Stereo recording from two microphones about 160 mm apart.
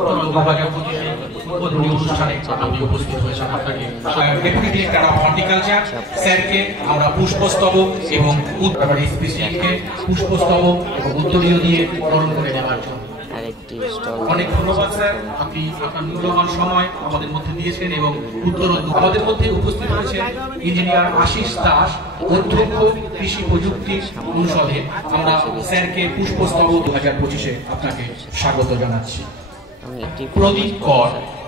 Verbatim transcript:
পুষ্পস্তবক এবং পুষ্পস্তবক এবং উত্তরীয় দিয়ে বরণ করে নেওয়ার জন্য অনেক ধন্যবাদ স্যার, আপনি আপনার মূল্যবান সময় আমাদের মধ্যে দিয়েছেন এবং উত্তর আমাদের মধ্যে উপস্থিত হয়েছেন ইঞ্জিনিয়ার আশিস দাস, অধ্যক্ষ কৃষি প্রযুক্তি অনুষদে। আমরা স্যারকে পুষ্পস্তবক দু হাজার পঁচিশে আপনাকে স্বাগত জানাচ্ছি। প্রদীপ কর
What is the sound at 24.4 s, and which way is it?
A man's voice, 90° right.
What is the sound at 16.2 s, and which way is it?
A man's voice, 90° right.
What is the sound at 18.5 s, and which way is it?
A man's voice, 75° right (ahead or behind).